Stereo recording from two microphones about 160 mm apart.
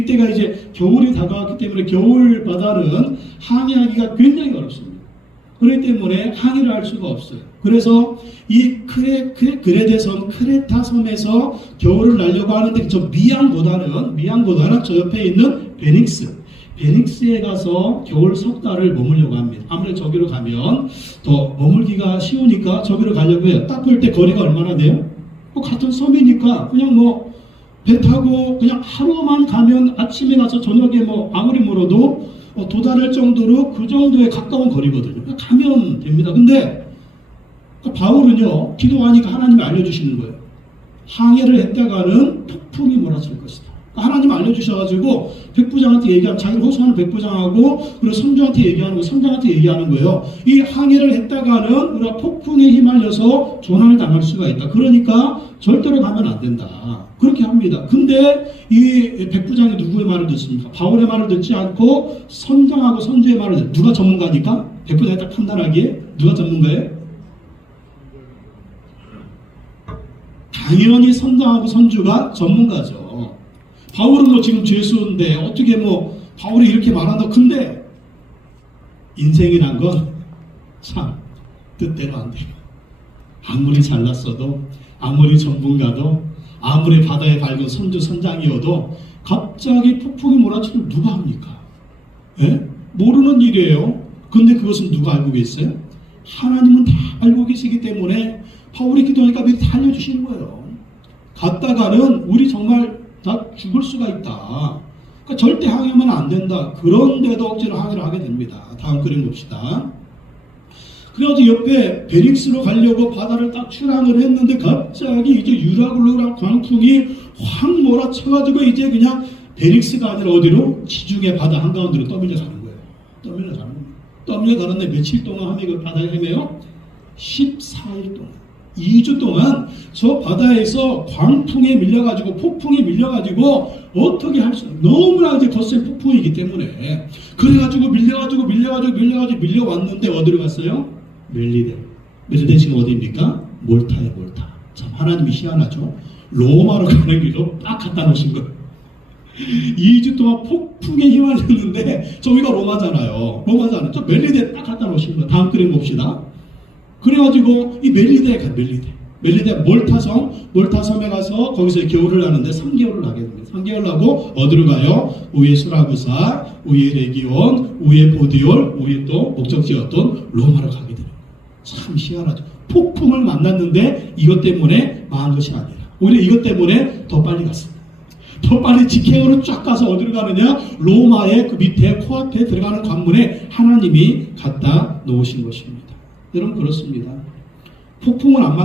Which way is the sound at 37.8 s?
40° left (ahead or behind).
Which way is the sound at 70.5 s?
40° left (ahead or behind).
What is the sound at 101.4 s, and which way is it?
A man's voice, 40° left (ahead or behind).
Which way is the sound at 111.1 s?
40° left (ahead or behind).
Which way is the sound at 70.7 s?
40° left (ahead or behind).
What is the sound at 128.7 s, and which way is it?
Speech, 40° left (ahead or behind).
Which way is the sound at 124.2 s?
40° left (ahead or behind).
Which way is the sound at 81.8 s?
40° left (ahead or behind).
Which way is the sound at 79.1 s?
40° left (ahead or behind).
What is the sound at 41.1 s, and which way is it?
A man's voice, 40° left (ahead or behind).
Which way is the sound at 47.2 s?
40° left (ahead or behind).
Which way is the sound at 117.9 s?
40° left (ahead or behind).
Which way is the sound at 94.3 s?
40° left (ahead or behind).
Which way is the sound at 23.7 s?
40° left (ahead or behind).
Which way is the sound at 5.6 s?
40° left (ahead or behind).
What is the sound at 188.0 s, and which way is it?
A man's voice, 40° left (ahead or behind).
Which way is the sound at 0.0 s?
40° left (ahead or behind).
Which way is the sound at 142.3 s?
40° left (ahead or behind).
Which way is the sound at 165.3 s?
40° left (ahead or behind).